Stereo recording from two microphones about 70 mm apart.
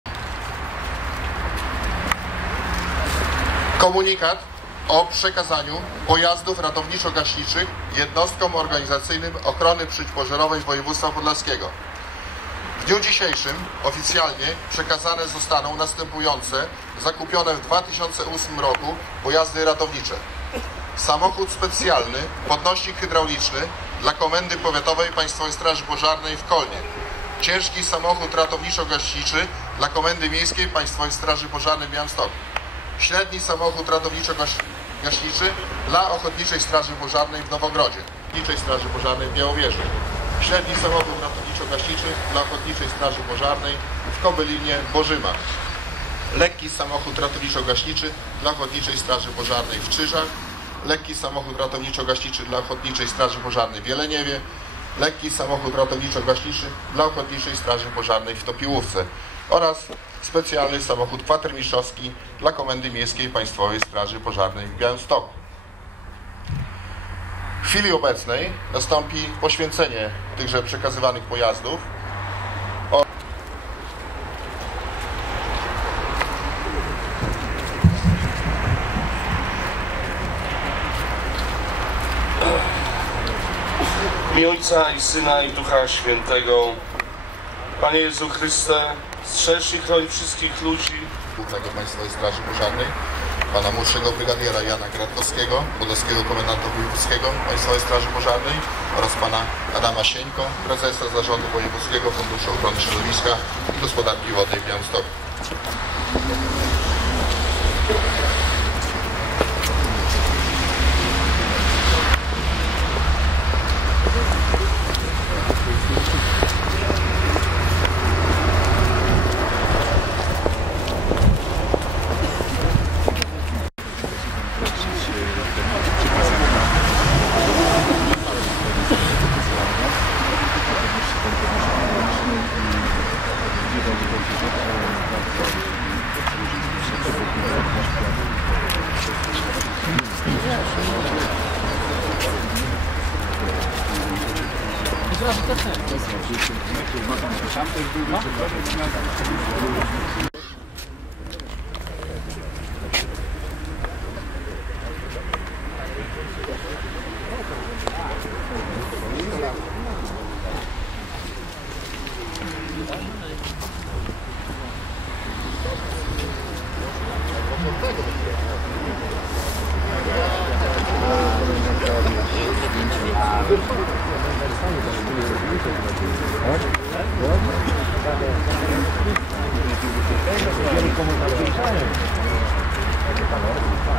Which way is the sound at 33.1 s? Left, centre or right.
Left.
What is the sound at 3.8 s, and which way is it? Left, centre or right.
A man's voice, left.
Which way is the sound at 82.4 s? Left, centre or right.
Left.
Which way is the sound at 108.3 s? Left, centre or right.
Left.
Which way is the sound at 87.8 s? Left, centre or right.
Left.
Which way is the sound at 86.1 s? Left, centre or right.
Left.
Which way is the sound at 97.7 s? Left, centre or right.
Left.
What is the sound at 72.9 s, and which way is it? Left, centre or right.
Speech, right.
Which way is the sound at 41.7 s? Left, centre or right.
Right.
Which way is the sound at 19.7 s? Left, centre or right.
Left.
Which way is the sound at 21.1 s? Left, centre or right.
Left.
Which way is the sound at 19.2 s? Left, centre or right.
Left.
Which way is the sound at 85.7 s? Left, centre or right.
Left.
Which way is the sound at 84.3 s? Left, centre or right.
Left.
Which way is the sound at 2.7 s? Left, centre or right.
Right.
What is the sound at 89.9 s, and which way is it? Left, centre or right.
Speech, left.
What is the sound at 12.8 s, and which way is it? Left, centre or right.
A man's voice, left.